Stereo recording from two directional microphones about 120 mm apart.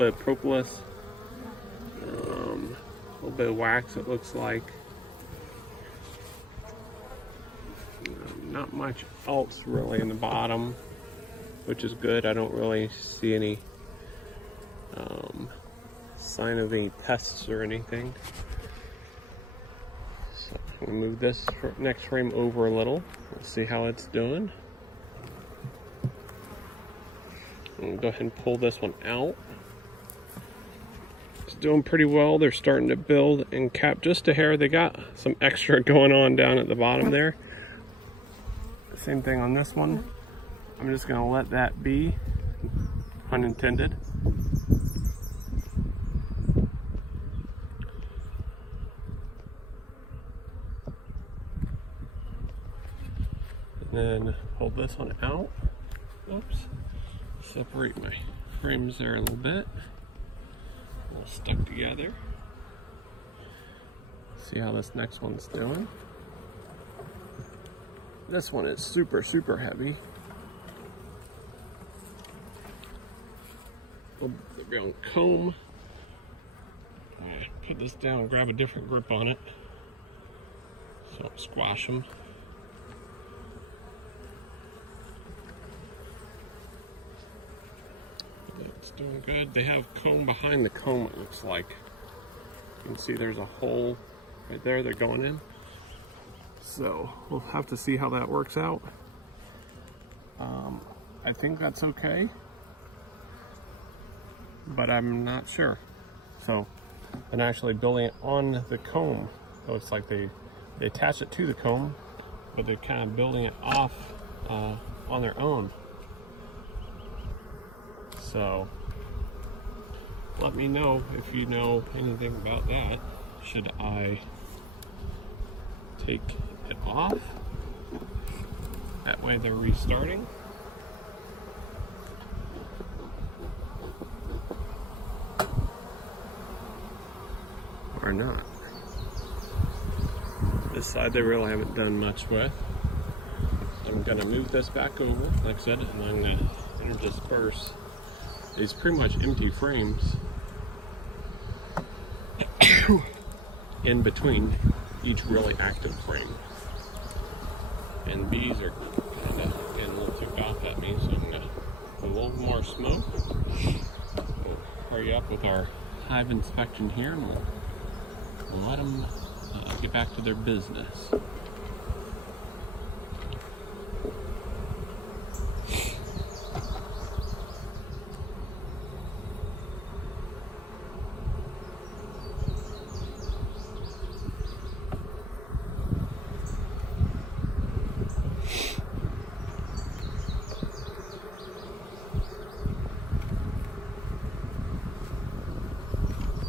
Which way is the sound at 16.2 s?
20° left (ahead or behind).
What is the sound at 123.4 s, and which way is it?
Speech, 60° right (ahead or behind).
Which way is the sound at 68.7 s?
25° right (ahead or behind).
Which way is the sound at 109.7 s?
40° right (ahead or behind).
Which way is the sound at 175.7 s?
60° right (ahead or behind).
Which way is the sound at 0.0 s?
10° left (ahead or behind).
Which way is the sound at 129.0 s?
45° right (ahead or behind).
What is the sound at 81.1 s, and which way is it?
Speech, 65° right (ahead or behind).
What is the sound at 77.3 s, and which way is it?
Speech, 70° right (ahead or behind).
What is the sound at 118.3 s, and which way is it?
Speech, 45° right (ahead or behind).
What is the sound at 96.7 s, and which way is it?
Speech, 30° right (ahead or behind).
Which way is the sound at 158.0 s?
55° right (ahead or behind).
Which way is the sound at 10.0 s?
15° left (ahead or behind).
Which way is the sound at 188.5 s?
65° right (ahead or behind).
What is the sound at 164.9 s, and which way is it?
Speech, 90° right.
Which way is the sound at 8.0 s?
5° right (ahead or behind).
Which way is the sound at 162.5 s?
60° right (ahead or behind).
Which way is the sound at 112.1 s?
60° right (ahead or behind).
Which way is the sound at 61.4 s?
90° right.